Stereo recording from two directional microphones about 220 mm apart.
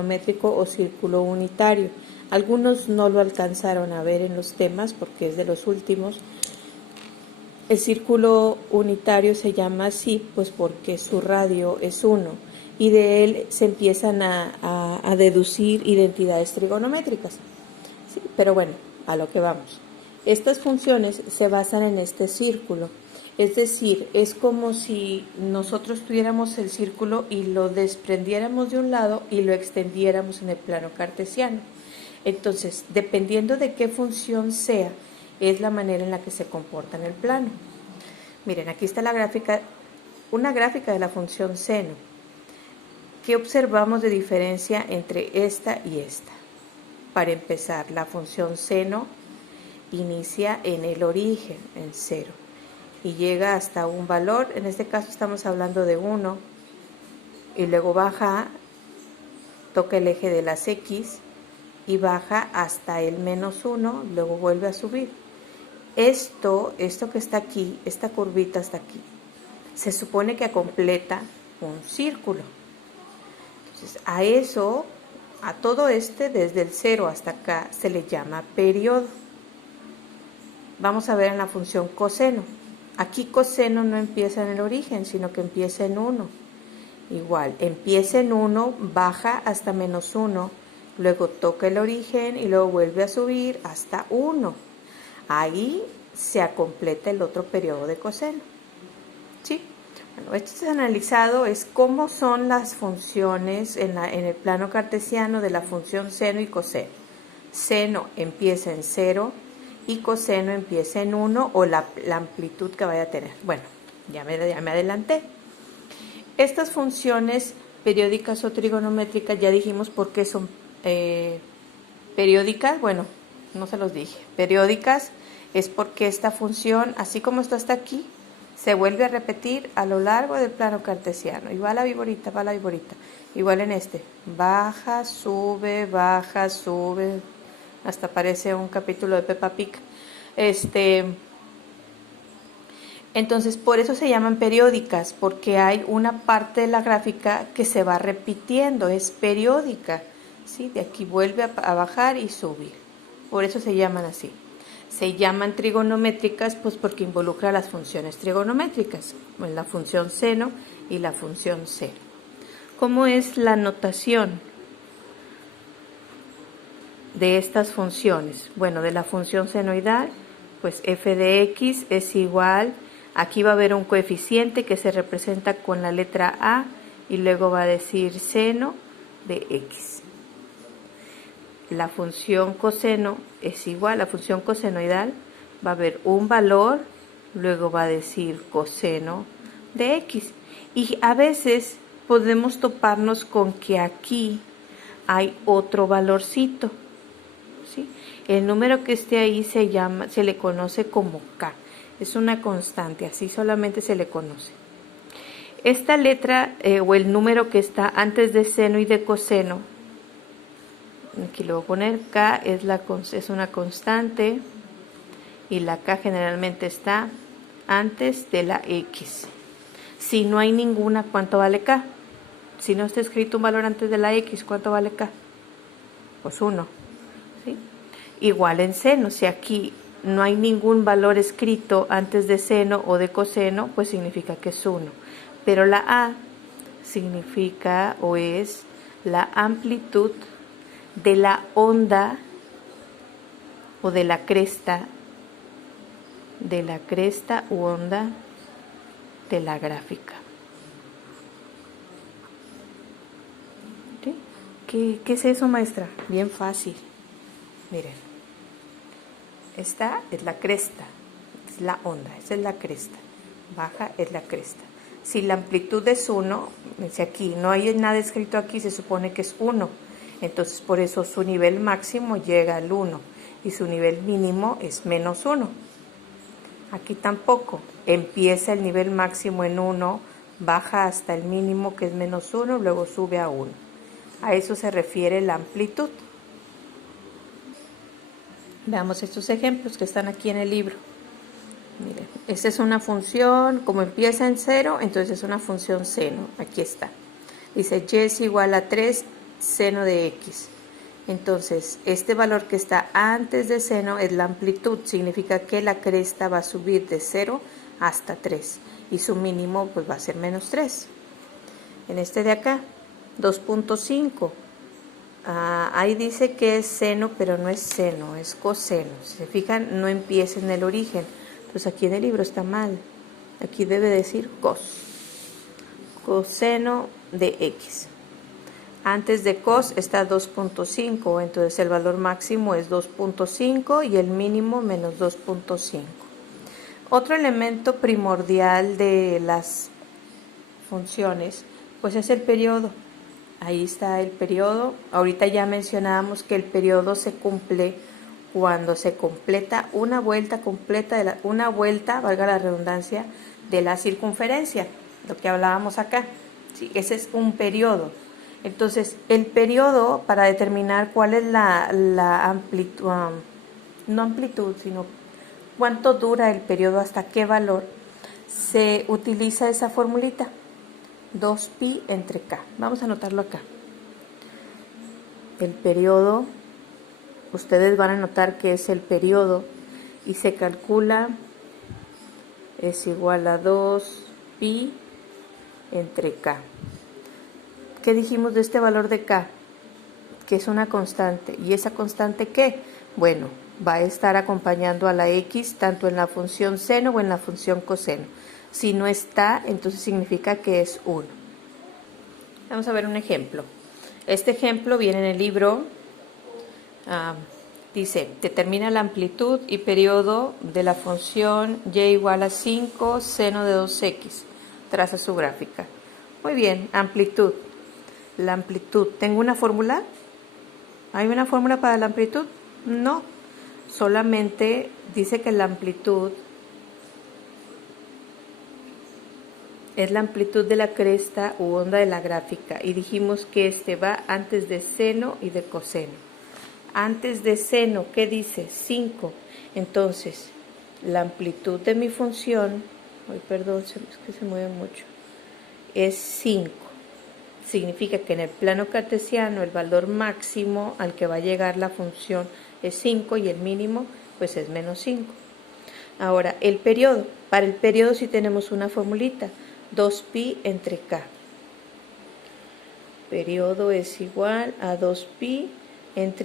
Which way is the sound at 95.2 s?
15° left (ahead or behind).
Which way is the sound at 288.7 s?
20° left (ahead or behind).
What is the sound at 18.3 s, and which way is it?
A woman's voice, 20° left (ahead or behind).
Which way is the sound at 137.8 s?
Centre (ahead or behind).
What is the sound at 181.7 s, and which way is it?
A woman's voice, 5° left (ahead or behind).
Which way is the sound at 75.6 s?
15° left (ahead or behind).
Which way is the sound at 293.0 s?
15° left (ahead or behind).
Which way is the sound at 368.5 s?
20° left (ahead or behind).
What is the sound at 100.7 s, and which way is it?
A woman's voice, 15° left (ahead or behind).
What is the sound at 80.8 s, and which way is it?
Speech, 15° left (ahead or behind).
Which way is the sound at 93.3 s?
15° left (ahead or behind).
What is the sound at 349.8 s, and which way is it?
Speech, 10° left (ahead or behind).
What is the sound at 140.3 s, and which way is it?
A woman's voice, centre (ahead or behind).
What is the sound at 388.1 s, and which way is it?
A woman's voice, 15° left (ahead or behind).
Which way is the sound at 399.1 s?
15° left (ahead or behind).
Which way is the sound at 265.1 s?
10° left (ahead or behind).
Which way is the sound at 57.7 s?
10° left (ahead or behind).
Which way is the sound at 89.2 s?
15° left (ahead or behind).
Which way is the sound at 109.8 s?
15° left (ahead or behind).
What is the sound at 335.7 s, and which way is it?
A woman's voice, 15° left (ahead or behind).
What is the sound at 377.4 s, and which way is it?
A woman's voice, 15° left (ahead or behind).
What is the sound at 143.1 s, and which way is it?
A woman's voice, centre (ahead or behind).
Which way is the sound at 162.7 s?
Centre (ahead or behind).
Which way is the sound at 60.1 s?
15° left (ahead or behind).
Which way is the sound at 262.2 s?
5° left (ahead or behind).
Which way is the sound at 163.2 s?
5° left (ahead or behind).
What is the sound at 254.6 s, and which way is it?
A woman's voice, 5° left (ahead or behind).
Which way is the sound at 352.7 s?
15° left (ahead or behind).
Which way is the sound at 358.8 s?
15° left (ahead or behind).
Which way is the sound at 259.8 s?
10° left (ahead or behind).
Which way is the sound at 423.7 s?
10° left (ahead or behind).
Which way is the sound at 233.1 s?
5° left (ahead or behind).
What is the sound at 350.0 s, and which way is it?
A woman's voice, centre (ahead or behind).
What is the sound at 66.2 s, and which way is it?
A woman's voice, 15° left (ahead or behind).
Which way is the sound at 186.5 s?
5° left (ahead or behind).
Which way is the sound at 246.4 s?
Centre (ahead or behind).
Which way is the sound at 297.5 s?
15° left (ahead or behind).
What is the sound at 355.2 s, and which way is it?
A woman's voice, 15° left (ahead or behind).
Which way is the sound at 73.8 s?
10° left (ahead or behind).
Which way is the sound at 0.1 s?
15° left (ahead or behind).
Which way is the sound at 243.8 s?
Centre (ahead or behind).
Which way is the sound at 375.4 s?
15° left (ahead or behind).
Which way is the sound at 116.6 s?
15° left (ahead or behind).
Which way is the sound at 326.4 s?
10° left (ahead or behind).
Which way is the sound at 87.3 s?
15° left (ahead or behind).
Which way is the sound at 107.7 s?
15° left (ahead or behind).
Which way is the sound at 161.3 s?
10° left (ahead or behind).